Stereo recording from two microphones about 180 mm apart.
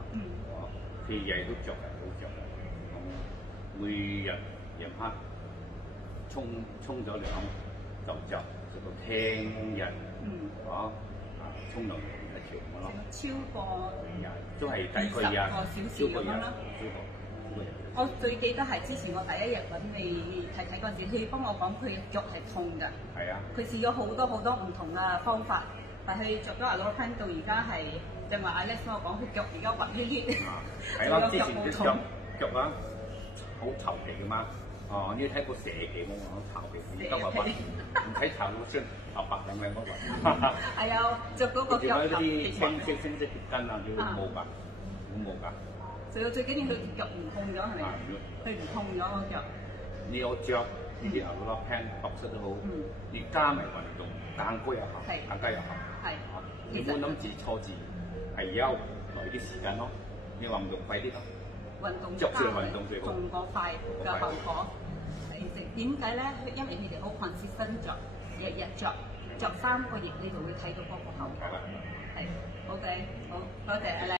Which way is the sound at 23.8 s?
15° right (ahead or behind).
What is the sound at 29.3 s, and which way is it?
A man's voice, 15° right (ahead or behind).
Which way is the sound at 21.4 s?
15° right (ahead or behind).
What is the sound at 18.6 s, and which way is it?
A man's voice, 15° right (ahead or behind).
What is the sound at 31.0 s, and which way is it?
A man's voice, 15° left (ahead or behind).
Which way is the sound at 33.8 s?
15° left (ahead or behind).